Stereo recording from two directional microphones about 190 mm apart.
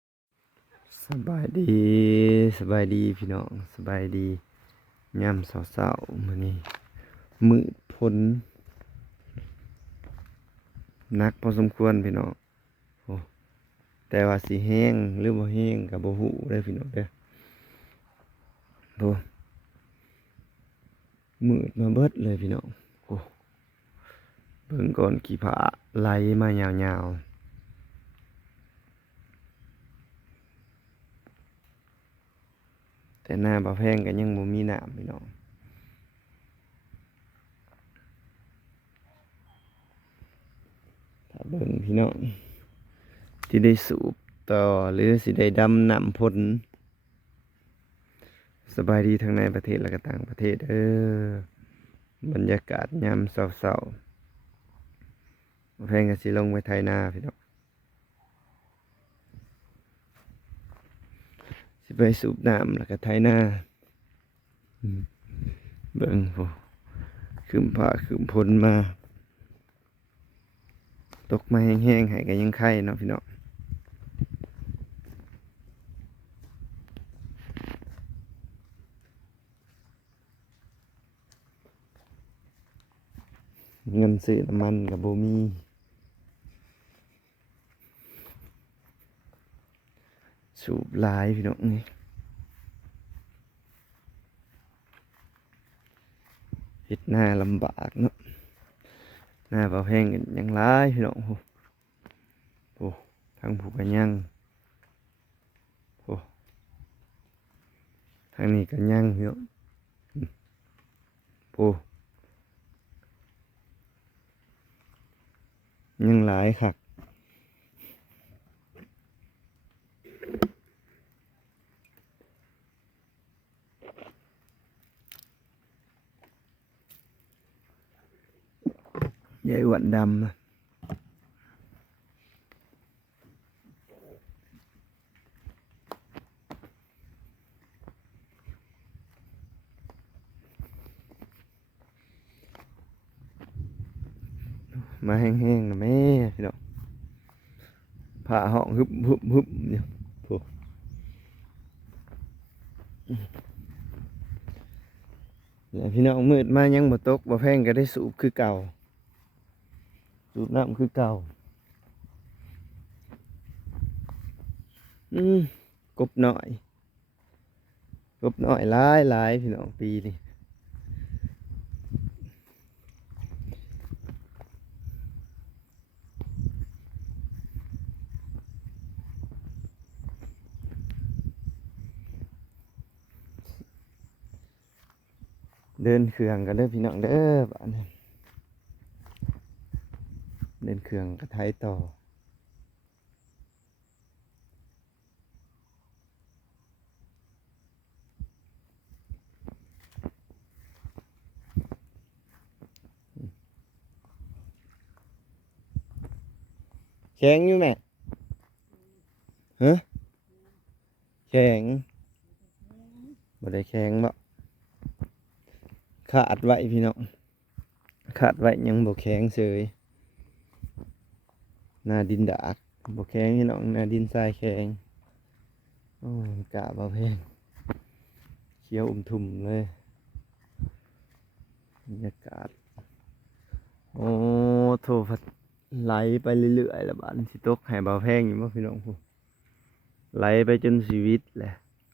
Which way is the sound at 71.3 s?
25° left (ahead or behind).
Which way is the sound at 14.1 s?
15° left (ahead or behind).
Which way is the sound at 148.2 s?
15° left (ahead or behind).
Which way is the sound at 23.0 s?
20° left (ahead or behind).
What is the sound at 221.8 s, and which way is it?
Speech, 25° left (ahead or behind).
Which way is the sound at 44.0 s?
20° left (ahead or behind).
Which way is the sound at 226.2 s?
25° left (ahead or behind).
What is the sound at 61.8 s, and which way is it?
Speech, 25° left (ahead or behind).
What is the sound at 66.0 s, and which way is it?
Speech, 30° left (ahead or behind).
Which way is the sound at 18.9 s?
15° left (ahead or behind).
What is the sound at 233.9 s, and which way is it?
Speech, 30° left (ahead or behind).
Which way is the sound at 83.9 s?
25° left (ahead or behind).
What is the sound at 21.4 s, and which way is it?
Speech, 40° left (ahead or behind).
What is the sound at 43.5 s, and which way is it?
Speech, 15° left (ahead or behind).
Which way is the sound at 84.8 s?
40° left (ahead or behind).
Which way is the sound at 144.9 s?
15° left (ahead or behind).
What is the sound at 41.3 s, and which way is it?
Speech, 40° left (ahead or behind).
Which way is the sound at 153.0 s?
30° left (ahead or behind).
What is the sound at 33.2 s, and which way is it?
Speech, 20° left (ahead or behind).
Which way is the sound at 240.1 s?
Centre (ahead or behind).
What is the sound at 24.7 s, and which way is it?
Speech, 5° left (ahead or behind).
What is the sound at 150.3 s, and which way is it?
Speech, 40° left (ahead or behind).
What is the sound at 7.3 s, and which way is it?
Speech, 30° left (ahead or behind).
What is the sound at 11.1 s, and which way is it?
Speech, 5° left (ahead or behind).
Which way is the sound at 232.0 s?
20° left (ahead or behind).